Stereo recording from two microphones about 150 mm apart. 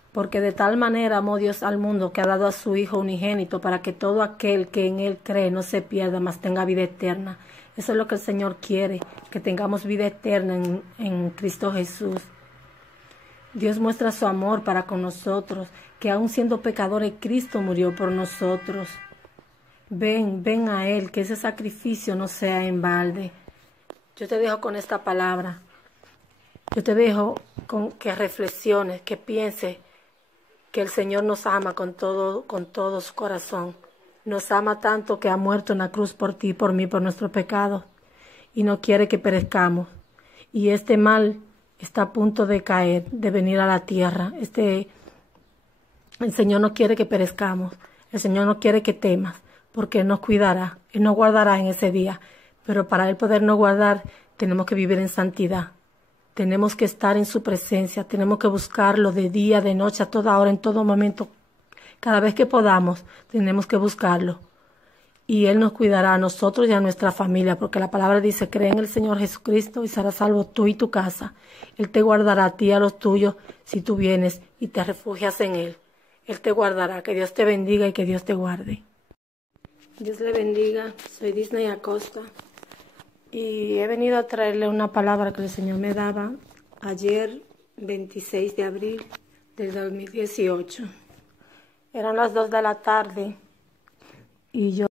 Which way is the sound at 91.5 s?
15° left (ahead or behind).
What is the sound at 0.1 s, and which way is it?
Speech, 5° left (ahead or behind).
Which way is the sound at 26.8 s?
5° left (ahead or behind).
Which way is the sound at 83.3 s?
20° left (ahead or behind).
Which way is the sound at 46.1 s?
10° left (ahead or behind).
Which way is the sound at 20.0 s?
15° left (ahead or behind).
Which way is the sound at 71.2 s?
Centre (ahead or behind).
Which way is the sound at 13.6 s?
5° left (ahead or behind).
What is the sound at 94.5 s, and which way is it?
A woman's voice, 25° left (ahead or behind).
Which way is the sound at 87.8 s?
10° left (ahead or behind).